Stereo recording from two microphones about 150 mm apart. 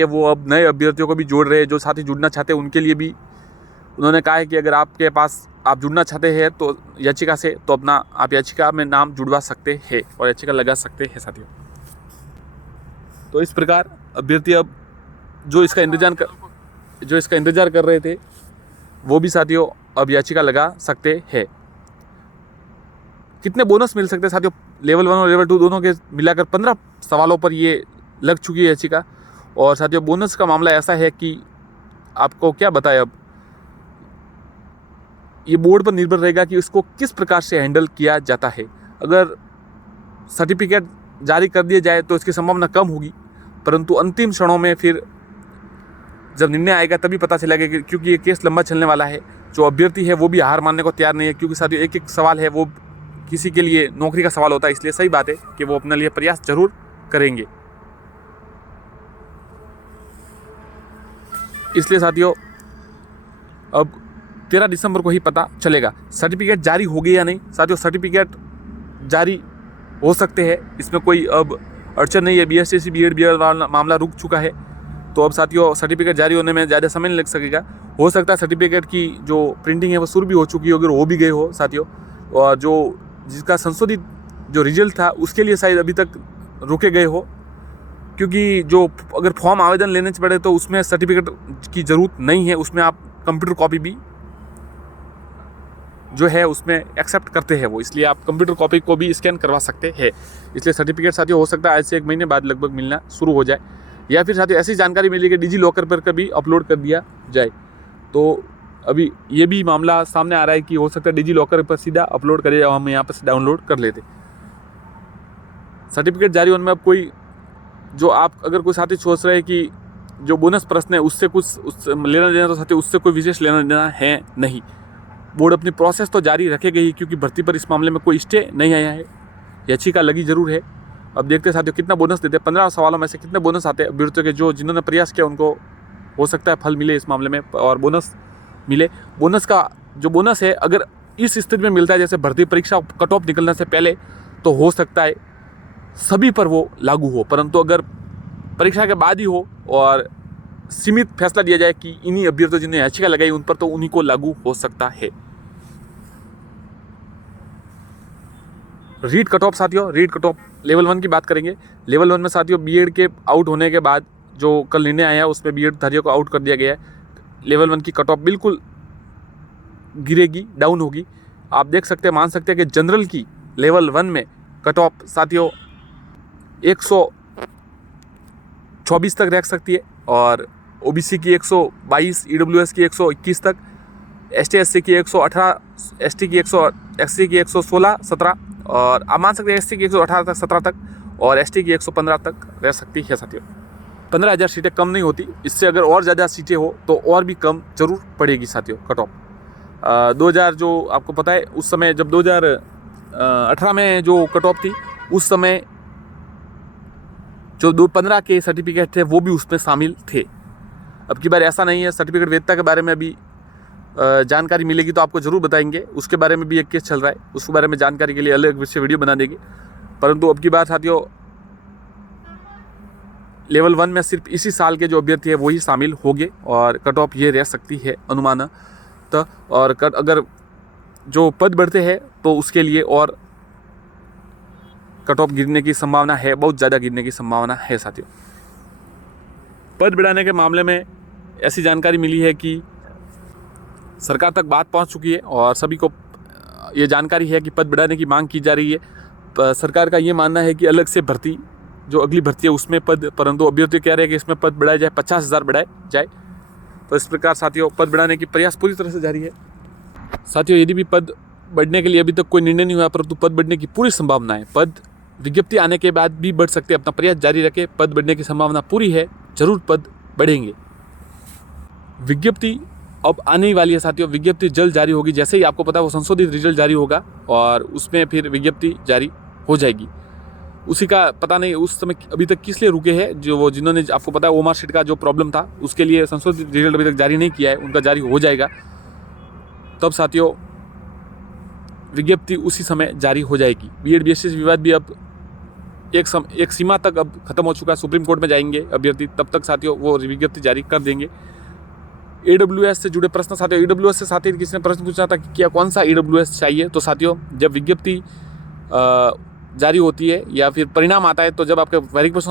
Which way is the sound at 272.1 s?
35° right (ahead or behind).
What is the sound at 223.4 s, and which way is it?
Speech, 25° right (ahead or behind).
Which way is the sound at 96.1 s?
25° right (ahead or behind).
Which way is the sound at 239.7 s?
85° right.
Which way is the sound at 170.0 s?
30° right (ahead or behind).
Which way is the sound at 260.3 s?
40° right (ahead or behind).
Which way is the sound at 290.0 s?
40° right (ahead or behind).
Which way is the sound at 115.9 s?
30° right (ahead or behind).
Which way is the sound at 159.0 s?
30° right (ahead or behind).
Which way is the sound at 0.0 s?
20° right (ahead or behind).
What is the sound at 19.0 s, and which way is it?
Speech, 25° right (ahead or behind).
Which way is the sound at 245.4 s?
35° right (ahead or behind).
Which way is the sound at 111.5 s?
45° right (ahead or behind).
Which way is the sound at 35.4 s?
30° right (ahead or behind).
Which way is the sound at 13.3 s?
50° right (ahead or behind).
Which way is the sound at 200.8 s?
30° right (ahead or behind).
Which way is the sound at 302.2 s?
40° right (ahead or behind).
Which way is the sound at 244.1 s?
45° right (ahead or behind).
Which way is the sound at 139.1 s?
25° right (ahead or behind).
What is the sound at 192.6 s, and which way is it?
Speech, 30° right (ahead or behind).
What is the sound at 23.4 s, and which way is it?
A man's voice, 30° right (ahead or behind).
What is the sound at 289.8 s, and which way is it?
A man's voice, 40° right (ahead or behind).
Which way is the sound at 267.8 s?
40° right (ahead or behind).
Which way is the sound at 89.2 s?
20° right (ahead or behind).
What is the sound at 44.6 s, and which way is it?
Speech, 25° right (ahead or behind).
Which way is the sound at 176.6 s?
30° right (ahead or behind).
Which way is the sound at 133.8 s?
30° right (ahead or behind).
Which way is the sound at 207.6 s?
30° right (ahead or behind).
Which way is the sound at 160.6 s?
30° right (ahead or behind).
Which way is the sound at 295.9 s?
40° right (ahead or behind).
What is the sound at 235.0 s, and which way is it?
Speech, 25° right (ahead or behind).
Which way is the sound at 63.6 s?
25° right (ahead or behind).